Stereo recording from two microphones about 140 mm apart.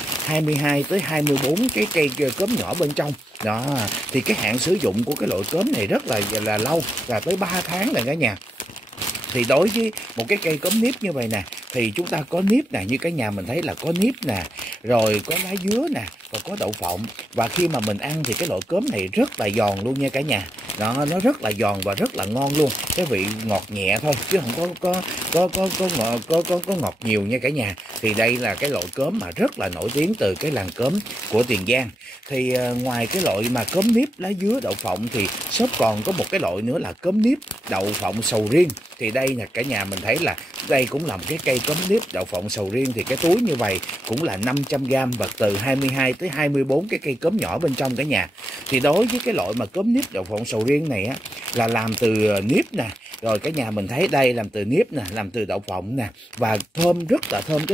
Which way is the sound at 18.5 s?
10° right (ahead or behind).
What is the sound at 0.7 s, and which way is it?
Speech, centre (ahead or behind).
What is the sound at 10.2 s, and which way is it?
Speech, centre (ahead or behind).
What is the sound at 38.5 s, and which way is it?
Speech, centre (ahead or behind).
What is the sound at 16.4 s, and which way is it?
Speech, 5° right (ahead or behind).